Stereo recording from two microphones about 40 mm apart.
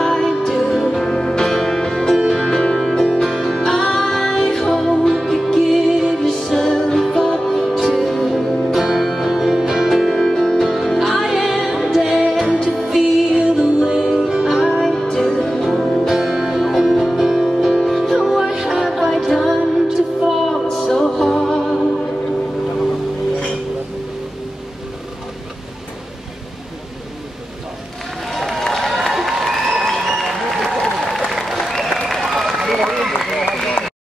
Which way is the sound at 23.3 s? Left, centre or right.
Left.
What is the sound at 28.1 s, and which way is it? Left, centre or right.
Run, centre.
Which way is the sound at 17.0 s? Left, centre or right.
Centre.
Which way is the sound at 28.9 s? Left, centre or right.
Centre.